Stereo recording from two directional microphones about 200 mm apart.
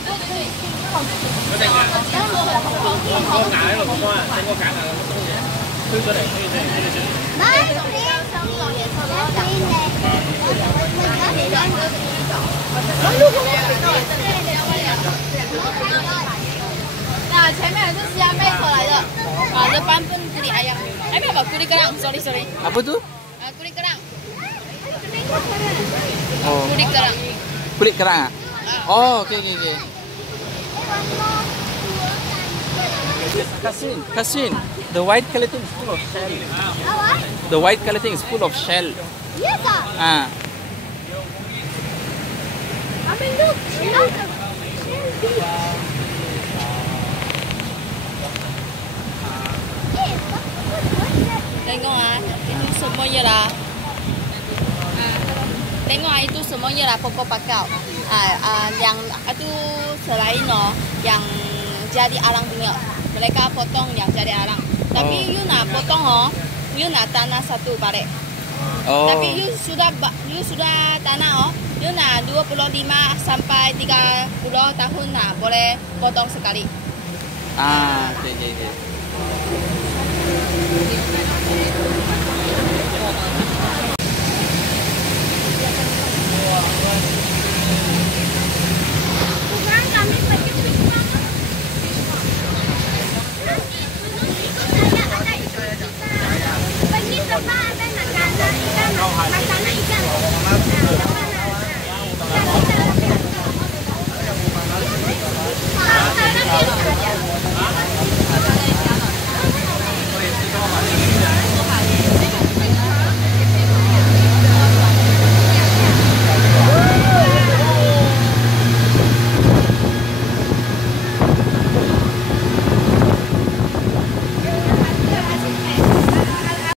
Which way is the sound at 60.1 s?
30° right (ahead or behind).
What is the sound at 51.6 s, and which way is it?
Speech, 35° right (ahead or behind).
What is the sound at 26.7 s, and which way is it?
Speech, 40° right (ahead or behind).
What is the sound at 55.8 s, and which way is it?
Speech, 35° right (ahead or behind).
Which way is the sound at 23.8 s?
35° right (ahead or behind).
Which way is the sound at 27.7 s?
20° left (ahead or behind).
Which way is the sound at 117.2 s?
Centre (ahead or behind).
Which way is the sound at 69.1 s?
35° right (ahead or behind).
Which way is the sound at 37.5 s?
5° left (ahead or behind).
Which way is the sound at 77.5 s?
15° left (ahead or behind).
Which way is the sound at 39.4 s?
20° left (ahead or behind).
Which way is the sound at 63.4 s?
35° right (ahead or behind).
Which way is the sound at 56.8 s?
20° right (ahead or behind).